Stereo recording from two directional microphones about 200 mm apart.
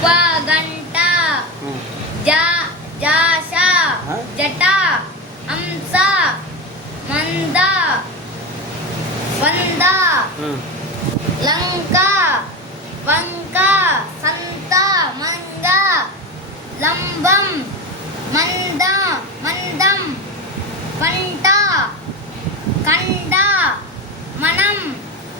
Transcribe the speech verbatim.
గంట జా జాష జట అంస మంద వంద లంక వంక సంత మంగ లంబం మంద మందం పంట కండ మనం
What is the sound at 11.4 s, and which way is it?
A child's voice, 15° right (ahead or behind).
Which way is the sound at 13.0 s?
10° right (ahead or behind).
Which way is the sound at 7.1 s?
5° right (ahead or behind).